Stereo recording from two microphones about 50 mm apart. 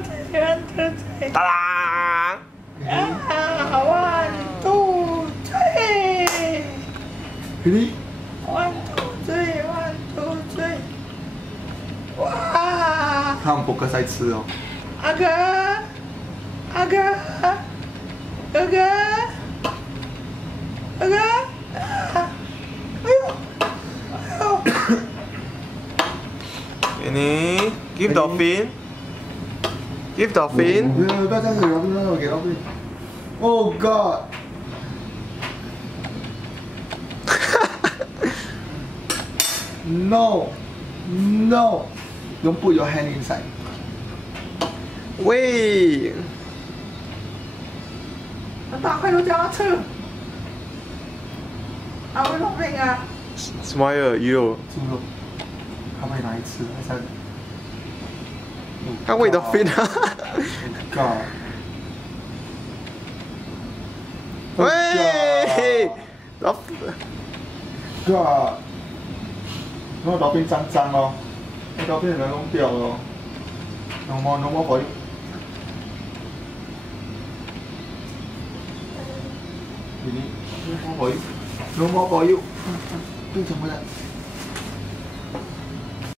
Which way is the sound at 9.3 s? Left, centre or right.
Centre.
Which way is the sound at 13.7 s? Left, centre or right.
Right.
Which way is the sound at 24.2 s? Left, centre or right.
Centre.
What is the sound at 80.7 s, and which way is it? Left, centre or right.
Speech, centre.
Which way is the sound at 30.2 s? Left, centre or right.
Centre.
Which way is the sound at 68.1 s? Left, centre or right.
Centre.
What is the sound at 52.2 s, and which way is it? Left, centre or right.
Speech, centre.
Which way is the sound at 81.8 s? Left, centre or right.
Right.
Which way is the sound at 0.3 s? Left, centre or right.
Right.